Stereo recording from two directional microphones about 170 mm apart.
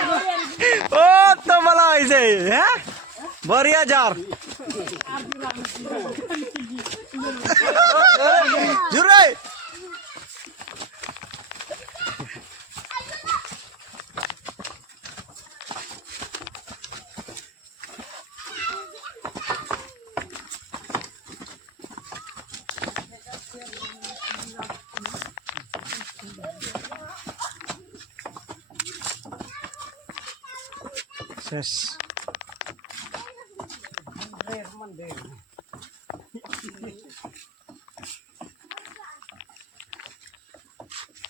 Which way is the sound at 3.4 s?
15° right (ahead or behind).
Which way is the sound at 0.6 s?
5° right (ahead or behind).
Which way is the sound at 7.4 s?
20° right (ahead or behind).